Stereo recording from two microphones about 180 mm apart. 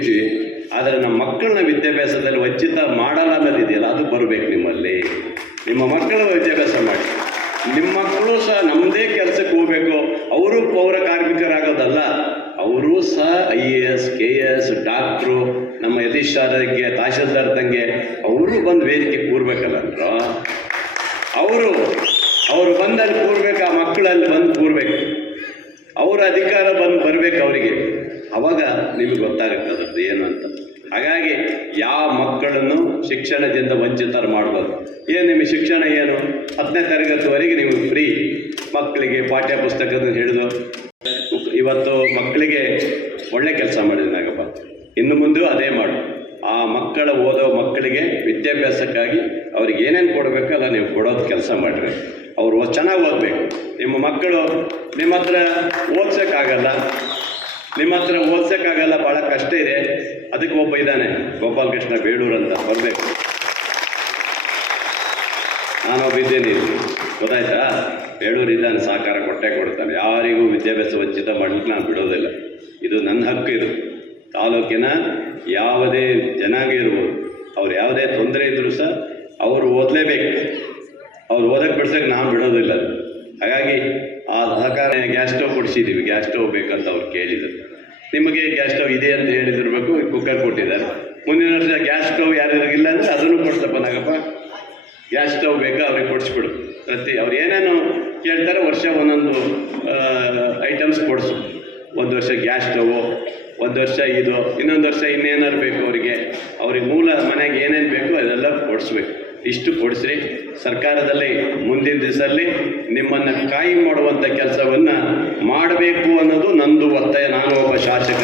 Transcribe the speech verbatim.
ಆದರೆ ನಮ್ಮ ಮಕ್ಕಳನ್ನ ವಿದ್ಯಾಭ್ಯಾಸದಲ್ಲಿ ವಂಚಿತ ಮಾಡಲ್ಲ ಅನ್ನೋದಿದೆಯಲ್ಲ, ಅದು ಬರಬೇಕು ನಿಮ್ಮಲ್ಲಿ. ನಿಮ್ಮ ಮಕ್ಕಳ ವಿದ್ಯಾಭ್ಯಾಸ ಮಾಡಿ. ನಿಮ್ಮ ಮಕ್ಕಳು ಸಹ ನಮ್ಮದೇ ಕೆಲಸಕ್ಕೆ ಹೋಗಬೇಕು, ಅವರು ಪೌರ ಕಾರ್ಮಿಕರಾಗೋದಲ್ಲ, ಅವರು ಸಹ I A S K A S doctor ನಮ್ಮ ಯತೀಶ್ವರರಿಗೆ ತಹಶೀಲ್ದಾರ್ ತಂಗೆ ಅವರು ಬಂದು ವೇದಿಕೆ ಕೂರ್ಬೇಕಲ್ಲಂದ್ರು. ಅವರು ಅವರು ಬಂದಲ್ಲಿ ಕೂರ್ಬೇಕು, ಆ ಮಕ್ಕಳಲ್ಲಿ ಬಂದು ಕೂರ್ಬೇಕು, ಅವರ ಅಧಿಕಾರ ಬಂದು ಬರಬೇಕು ಅವರಿಗೆ. ಅವಾಗ ನಿಮಗೆ ಗೊತ್ತಾಗುತ್ತೆ ಅದರದ್ದು ಏನು ಅಂತ. ಹಾಗಾಗಿ ಯಾವ ಮಕ್ಕಳನ್ನು ಶಿಕ್ಷಣದಿಂದ ವಂಚಿತರ ಮಾಡ್ಬೋದು. ಏನು ನಿಮಗೆ ಶಿಕ್ಷಣ ಏನು, ಹತ್ತನೇ ತರಗತಿವರೆಗೆ ನೀವು ಫ್ರೀ. ಮಕ್ಕಳಿಗೆ ಪಾಠ್ಯ ಪುಸ್ತಕದ ಹಿಡಿದು ಇವತ್ತು ಮಕ್ಕಳಿಗೆ ಒಳ್ಳೆ ಕೆಲಸ ಮಾಡಿದೆ ನಾಗಪ್ಪ, ಇನ್ನು ಮುಂದೆ ಅದೇ ಮಾಡು. ಆ ಮಕ್ಕಳ ಓದೋ ಮಕ್ಕಳಿಗೆ ವಿದ್ಯಾಭ್ಯಾಸಕ್ಕಾಗಿ ಅವ್ರಿಗೆ ಏನೇನು ಕೊಡಬೇಕಲ್ಲ ನೀವು ಕೊಡೋದು ಕೆಲಸ ಮಾಡಿರಿ. ಅವರು ಚೆನ್ನಾಗಿ ಓದಬೇಕು. ನಿಮ್ಮ ಮಕ್ಕಳು ನಿಮ್ಮ ಹತ್ರ ಓದ್ಸೋಕ್ಕಾಗಲ್ಲ, ನಿಮ್ಮ ಹತ್ರ ಓದ್ಸೋಕ್ಕಾಗಲ್ಲ, ಭಾಳ ಕಷ್ಟ ಇದೆ. ಅದಕ್ಕೆ ಒಬ್ಬ ಇದ್ದಾನೆ ಗೋಪಾಲಕೃಷ್ಣ ಬೇಳೂರು ಅಂತ, ಬರಬೇಕು. ನಾನೊಬ್ಬ ಇದ್ದೇನೆ, ಗೊತ್ತಾಯ್ತಾ? ಬೇಳೂರು ಇದ್ದಾನೆ, ಸಹಕಾರ ಕೊಟ್ಟೆ ಕೊಡ್ತಾನೆ. ಯಾರಿಗೂ ವಿದ್ಯಾಭ್ಯಾಸ ವಂಚಿತ ಮಾಡಲಿಕ್ಕೆ ನಾನು ಬಿಡೋದಿಲ್ಲ. ಇದು ನನ್ನ ಹಕ್ಕು. ಇದು ತಾಲೂಕಿನ ಯಾವುದೇ ಜನಾಂಗ ಇರ್ಬೋದು, ಅವ್ರು ಯಾವುದೇ ತೊಂದರೆ ಇದ್ದರೂ ಸಹ ಅವರು ಓದಲೇಬೇಕು. ಅವ್ರು ಓದಕ್ಕೆ ಬಿಡ್ಸೋಕ್ಕೆ ನಾನು ಬಿಡೋದಿಲ್ಲ. ಹಾಗಾಗಿ ಆ ಸಹಕಾರ ಗ್ಯಾಸ್ ಸ್ಟವ್ ಕೊಡಿಸಿದ್ದೀವಿ. ಗ್ಯಾಸ್ ಸ್ಟವ್ ಬೇಕಂತ ಅವ್ರು ಕೇಳಿದರು. ನಿಮಗೆ ಗ್ಯಾಸ್ ಸ್ಟವ್ ಇದೆ ಅಂತ ಹೇಳಿದಿರಬೇಕು, ಕುಕ್ಕರ್ ಕೊಟ್ಟಿದ್ದಾರೆ. ಮುಂದಿನ ವರ್ಷ ಗ್ಯಾಸ್ ಸ್ಟವ್ ಯಾರಿಗಿಲ್ಲ ಅಂದರೆ ಅದನ್ನು ಕೊಡ್ತಪ್ಪ ನಾಗಪ್ಪ. ಗ್ಯಾಸ್ ಸ್ಟವ್ ಬೇಕಾ ಅವ್ರಿಗೆ ಕೊಡಿಸ್ಬಿಡು. ಪ್ರತಿ ಅವ್ರು ಏನೇನು ಕೇಳ್ತಾರೆ ವರ್ಷ ಒಂದೊಂದು ಐಟಮ್ಸ್ ಕೊಡಿಸು. ಒಂದು ವರ್ಷ ಗ್ಯಾಸ್ ಸ್ಟವು, ಒಂದು ವರ್ಷ ಇದು, ಇನ್ನೊಂದು ವರ್ಷ ಇನ್ನೇನಾರು ಬೇಕು ಅವರಿಗೆ. ಅವ್ರಿಗೆ ಮೂಲ ಮನೆಗೆ ಏನೇನು ಬೇಕು ಅದೆಲ್ಲ ಕೊಡಿಸ್ಬೇಕು. ಇಷ್ಟು ಕೊಡಿಸ್ರಿ. ಸರ್ಕಾರದಲ್ಲಿ ಮುಂದಿನ ದಿವಸದಲ್ಲಿ ನಿಮ್ಮನ್ನು ಕಾಯಿ ಮಾಡುವಂಥ ಕೆಲಸವನ್ನು ಮಾಡಬೇಕು ಅನ್ನೋದು ನಂದು ಒತ್ತಾಯ. ನಾನು ಒಬ್ಬ ಶಾಸಕ.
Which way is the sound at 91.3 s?
60° right (ahead or behind).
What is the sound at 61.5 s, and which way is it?
A man's voice, 65° right (ahead or behind).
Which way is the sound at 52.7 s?
70° right (ahead or behind).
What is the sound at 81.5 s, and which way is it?
A man's voice, 40° right (ahead or behind).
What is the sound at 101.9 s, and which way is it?
A man's voice, 65° right (ahead or behind).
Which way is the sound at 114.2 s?
60° right (ahead or behind).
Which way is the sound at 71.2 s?
60° right (ahead or behind).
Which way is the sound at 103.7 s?
65° right (ahead or behind).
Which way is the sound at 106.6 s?
60° right (ahead or behind).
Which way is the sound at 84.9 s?
65° right (ahead or behind).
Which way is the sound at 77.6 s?
60° right (ahead or behind).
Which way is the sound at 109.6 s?
60° right (ahead or behind).